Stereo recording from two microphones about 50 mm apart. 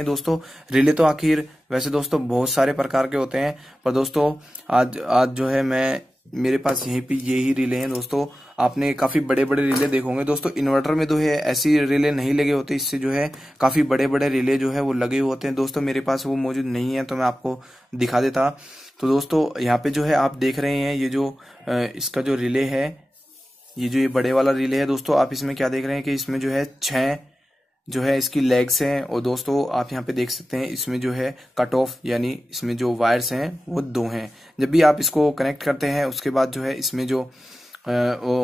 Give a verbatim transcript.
दोस्तों रिले तो आखिर वैसे दोस्तों बहुत सारे प्रकार के होते हैं, पर दोस्तों आज आज जो है मैं मेरे पास यहीं पे यही रिले हैं दोस्तों। आपने काफी बड़े बड़े रिले देखोगे दोस्तों, इन्वर्टर में तो है ऐसी रिले नहीं लगे होते, इससे जो है काफी बड़े बड़े रिले जो है वो लगे होते हैं दोस्तों। मेरे पास वो मौजूद नहीं है तो मैं आपको दिखा देता। तो दोस्तों यहाँ पे जो है आप देख रहे हैं ये जो इसका जो रिले है, ये जो ये बड़े वाला रिले है दोस्तों, आप इसमें क्या देख रहे हैं कि इसमें जो है छह जो है इसकी लेग्स हैं, और दोस्तों आप यहाँ पे देख सकते हैं इसमें जो है कट ऑफ यानी इसमें जो वायर्स हैं वो दो हैं। जब भी आप इसको कनेक्ट करते हैं उसके बाद जो है इसमें जो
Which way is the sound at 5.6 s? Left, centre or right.
Centre.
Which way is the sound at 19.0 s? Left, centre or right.
Centre.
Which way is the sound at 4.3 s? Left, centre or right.
Centre.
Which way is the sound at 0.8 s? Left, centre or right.
Centre.